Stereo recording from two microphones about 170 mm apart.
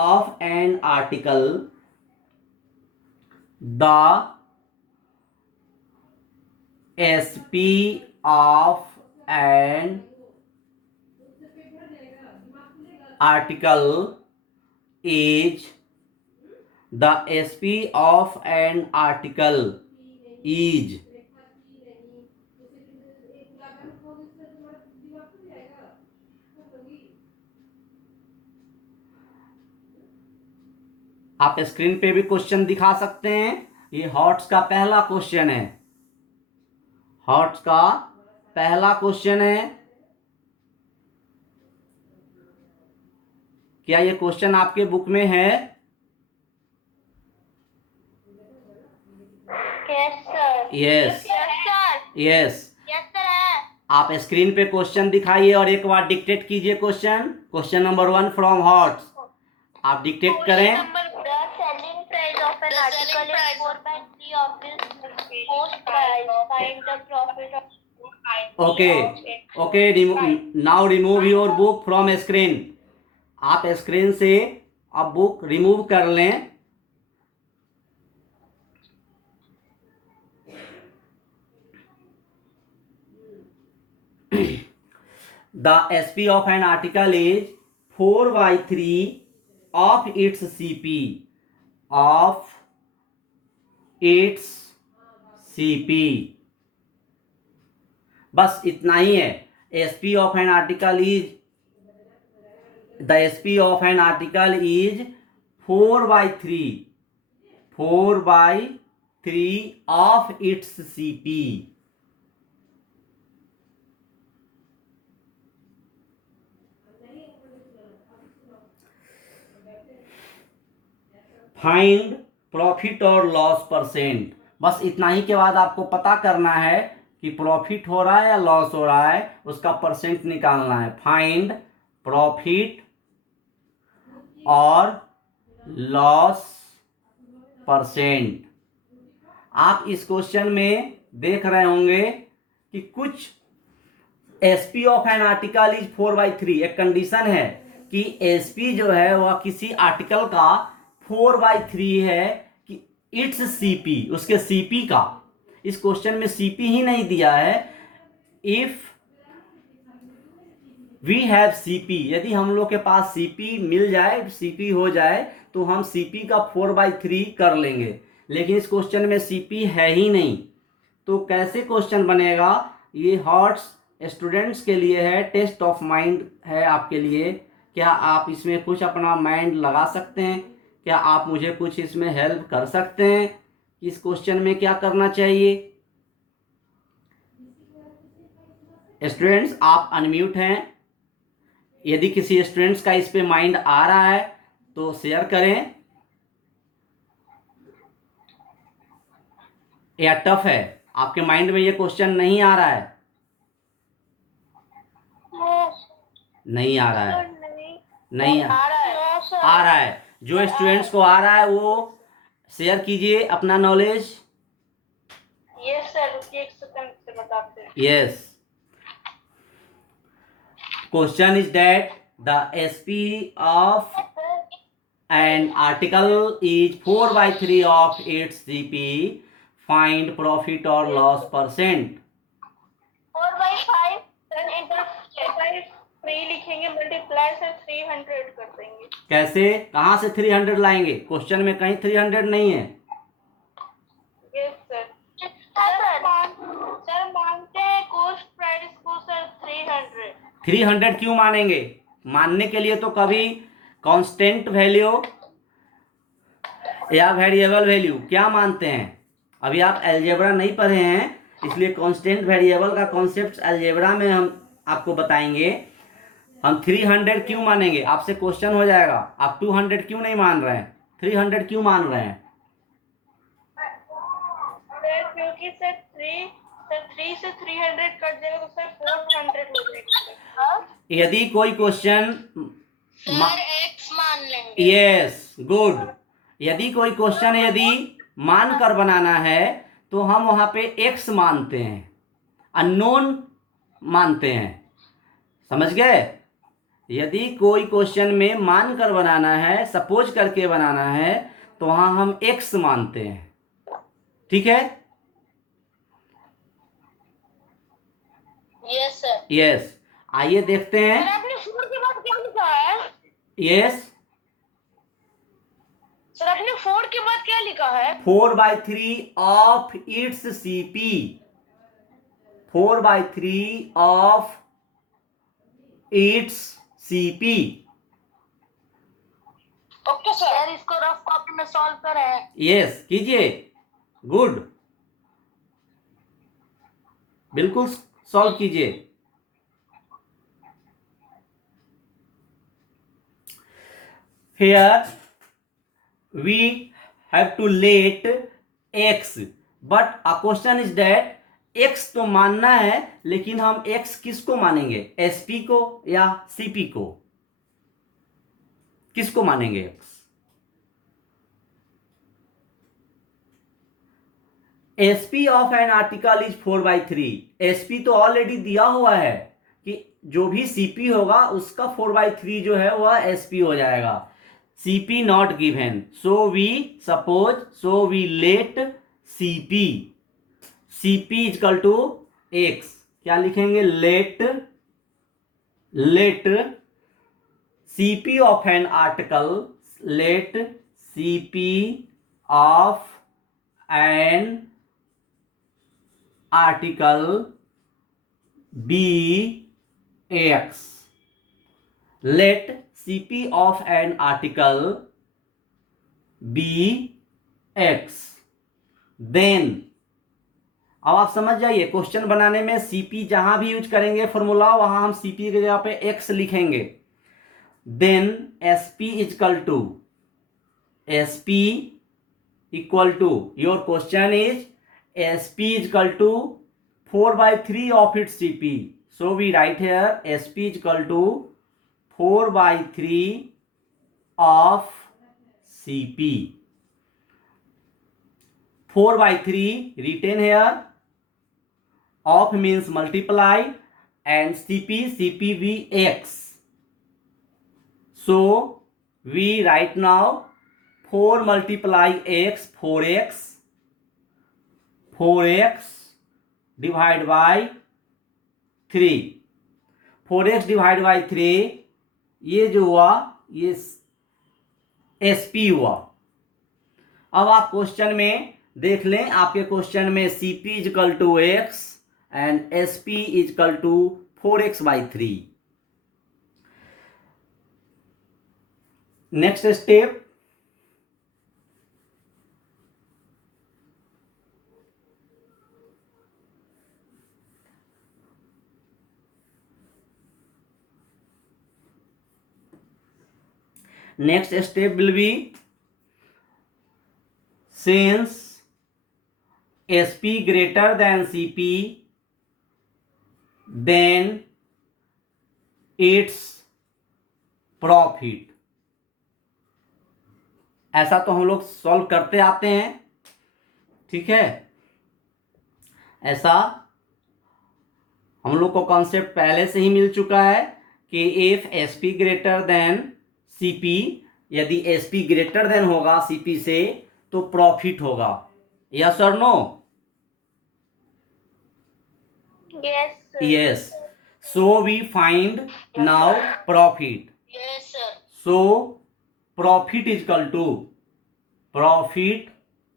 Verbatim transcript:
of an article, the S P of an article is the S P of an article is आप screen पे भी question दिखा सकते हैं। ये हॉट्स का पहला क्वेश्चन है, हॉट्स का पहला क्वेश्चन है। क्या ये क्वेश्चन आपके बुक में है? Yes sir. Yes yes sir. आप स्क्रीन पे क्वेश्चन दिखाइए और एक बार डिक्टेट कीजिए question. Question number one from hots आप डिक्टेट करें। An article is four by three of this most price. Find the profit of. Okay, okay. Remo- now remove your book from screen. आप screen से अब book remove कर लें। The S P of an article is four by three of its C P. Of its C P. बस इतना ही है। S P of an article is the S P of an article is four by three four by three of its C P. Find profit और loss percent. बस इतना ही के बाद आपको पता करना है कि प्रॉफिट हो रहा है या लॉस हो रहा है, उसका परसेंट निकालना है। फाइंड प्रॉफिट और लॉस परसेंट। आप इस क्वेश्चन में देख रहे होंगे कि कुछ SP of an article is four by three. एक कंडीशन है कि एसपी जो है वह किसी आर्टिकल का फोर बाई थ्री है कि इट्स सीपी, उसके सीपी का। इस क्वेश्चन में सीपी ही नहीं दिया है। इफ वी हैव सीपी, यदि हम लोग के पास सीपी मिल जाए, सीपी हो जाए तो हम सीपी का फोर बाई थ्री कर लेंगे, लेकिन इस क्वेश्चन में सीपी है ही नहीं। तो कैसे क्वेश्चन बनेगा? ये हॉट्स स्टूडेंट्स के लिए है, टेस्ट ऑफ माइंड है आपके लिए। क्या आप इसमें कुछ अपना माइंड लगा सकते हैं? क्या आप मुझे कुछ इसमें हेल्प कर सकते हैं? इस क्वेश्चन में क्या करना चाहिए? स्टूडेंट्स आप अनम्यूट हैं। यदि किसी स्टूडेंट्स का इस पे माइंड आ रहा है तो शेयर करें, या टफ है आपके माइंड में ये क्वेश्चन नहीं आ रहा है? नहीं आ रहा है, नहीं आ रहा है। जो स्टूडेंट्स को आ रहा है वो शेयर कीजिए अपना नॉलेज। यस सर, एक सेकंड से बताते हैं। Yes, question is that the SP of an article is four by three of its CP. Find profit और loss percent. Four by five three लिखेंगे, मल्टीप्लाई से थ्री हंड्रेड कर देंगे। कैसे, कहाँ से थ्री हंड्रेड लाएंगे? क्वेश्चन में कहीं थ्री हंड्रेड नहीं है। Yes sir. सर मानते हैं कॉस्ट प्राइस को sir three hundred. Three hundred क्यों मानेंगे? मानने के लिए तो कभी कांस्टेंट वैल्यू या वेरिएबल वैल्यू क्या मानते हैं? अभी आप अलजेब्रा नहीं पढ़े हैं, इसलिए कांस्टेंट वेरिएबल का कॉन्सेप्ट अलजेब्रा में हम आपको बताएंगे। हम थ्री हंड्रेड क्यों मानेंगे? आपसे क्वेश्चन हो जाएगा, आप टू हंड्रेड क्यों नहीं मान रहे हैं, थ्री हंड्रेड क्यों मान रहे हैं? सर क्योंकि सर थ्री सर थ्री से थ्री हंड्रेड कट जाएगा तो सर फोर हंड्रेड हो जाएगा। यदि कोई क्वेश्चन सर x मान लेंगे। Yes good. यदि कोई क्वेश्चन यदि मान कर बनाना है तो हम वहां पे x मानते हैं, अननोन मानते हैं, समझ गए। यदि कोई क्वेश्चन में मान कर बनाना है, सपोज करके बनाना है, तो वहां हम x मानते हैं, ठीक है। Yes sir. यस आइए देखते हैं। आपने फोर के बाद क्या लिखा है? यस सर आपने फोर के बाद क्या लिखा है? Four by three of its CP, four by three of its CP. Okay sir, इसको रफ कॉपी में सॉल्व करें। यस कीजिए, गुड, बिल्कुल सॉल्व कीजिए। Here we have to let x, but a question is that x तो मानना है, लेकिन हम x किसको मानेंगे? sp को या cp को? किसको मानेंगे x? sp of an article is four by three. sp तो ऑलरेडी दिया हुआ है कि जो भी cp होगा उसका फोर बाई थ्री जो है वह sp हो जाएगा। cp not given, so we suppose, so we let cp, cp is equal to x। क्या लिखेंगे? let let cp of an article, let cp of an article be x। let cp of an article be x, then अब आप समझ जाइए, question बनाने में cp जहां भी यूज करेंगे फॉर्मूला, वहां हम cp की जगह पे x लिखेंगे। then sp is equal to, sp equal to, your question is sp is equal to four by three of its cp, so we write here sp is equal to four by three of cp, four by three written here, of means multiply, and cp, cp be x, so we write now four multiply x, four x, four x divide by three, four x divide by three, ये जो हुआ ये sp हुआ। अब आप question में देख लें, आपके क्वेश्चन में cp is equal to x and sp is equal to four x by three. Next step, next step will be, since sp greater than cp, then its profit। ऐसा तो हम लोग सॉल्व करते आते हैं, ठीक है। ऐसा हम लोग को कॉन्सेप्ट पहले से ही मिल चुका है कि if sp greater than cp, यदि sp ग्रेटर देन होगा cp से तो प्रॉफिट होगा। यस और no? Yes yes. So we find now profit. Yes sir. So profit is equal to, profit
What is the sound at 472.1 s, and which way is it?
Speech, 60° left (ahead or behind).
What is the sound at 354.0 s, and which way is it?
A woman's voice, 50° left (ahead or behind).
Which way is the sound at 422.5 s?
35° left (ahead or behind).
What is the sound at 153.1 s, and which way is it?
Speech, 45° left (ahead or behind).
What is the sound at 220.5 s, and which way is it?
Speech, 40° left (ahead or behind).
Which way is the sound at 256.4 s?
40° left (ahead or behind).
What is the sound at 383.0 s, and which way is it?
Speech, 30° left (ahead or behind).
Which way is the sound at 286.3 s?
40° left (ahead or behind).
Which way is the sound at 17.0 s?
35° left (ahead or behind).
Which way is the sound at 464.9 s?
40° left (ahead or behind).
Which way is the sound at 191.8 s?
35° left (ahead or behind).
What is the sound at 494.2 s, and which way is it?
Speech, 50° left (ahead or behind).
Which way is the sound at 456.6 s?
35° left (ahead or behind).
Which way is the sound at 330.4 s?
40° left (ahead or behind).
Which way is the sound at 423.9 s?
50° left (ahead or behind).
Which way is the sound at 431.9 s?
35° left (ahead or behind).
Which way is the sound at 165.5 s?
60° left (ahead or behind).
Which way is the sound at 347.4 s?
40° left (ahead or behind).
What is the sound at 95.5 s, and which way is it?
Speech, 35° left (ahead or behind).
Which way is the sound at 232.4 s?
35° left (ahead or behind).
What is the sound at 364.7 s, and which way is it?
Speech, 50° left (ahead or behind).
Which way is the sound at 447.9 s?
35° left (ahead or behind).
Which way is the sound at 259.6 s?
40° left (ahead or behind).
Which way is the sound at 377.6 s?
35° left (ahead or behind).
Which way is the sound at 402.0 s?
50° left (ahead or behind).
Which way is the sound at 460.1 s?
40° left (ahead or behind).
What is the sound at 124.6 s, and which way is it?
Speech, 30° left (ahead or behind).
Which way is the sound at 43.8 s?
35° left (ahead or behind).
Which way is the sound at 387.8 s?
45° left (ahead or behind).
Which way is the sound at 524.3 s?
55° left (ahead or behind).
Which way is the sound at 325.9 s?
60° left (ahead or behind).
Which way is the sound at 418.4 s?
35° left (ahead or behind).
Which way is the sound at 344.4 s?
30° left (ahead or behind).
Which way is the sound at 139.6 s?
40° left (ahead or behind).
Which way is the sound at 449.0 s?
40° left (ahead or behind).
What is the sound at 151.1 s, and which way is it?
Speech, 50° left (ahead or behind).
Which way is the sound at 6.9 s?
30° left (ahead or behind).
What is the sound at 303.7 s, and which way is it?
Plop, 40° left (ahead or behind).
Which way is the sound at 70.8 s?
35° left (ahead or behind).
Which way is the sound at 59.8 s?
30° left (ahead or behind).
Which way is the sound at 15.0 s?
35° left (ahead or behind).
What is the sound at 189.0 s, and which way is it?
Speech, 35° left (ahead or behind).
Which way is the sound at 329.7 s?
35° left (ahead or behind).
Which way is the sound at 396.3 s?
30° left (ahead or behind).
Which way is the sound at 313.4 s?
35° left (ahead or behind).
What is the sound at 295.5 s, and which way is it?
Speech, 35° left (ahead or behind).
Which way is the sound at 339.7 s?
40° left (ahead or behind).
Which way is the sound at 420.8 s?
35° left (ahead or behind).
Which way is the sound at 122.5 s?
45° left (ahead or behind).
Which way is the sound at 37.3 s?
30° left (ahead or behind).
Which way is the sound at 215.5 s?
40° left (ahead or behind).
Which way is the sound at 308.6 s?
40° left (ahead or behind).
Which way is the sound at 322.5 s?
55° left (ahead or behind).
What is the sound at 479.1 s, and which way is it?
Speech, 45° left (ahead or behind).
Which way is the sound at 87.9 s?
50° left (ahead or behind).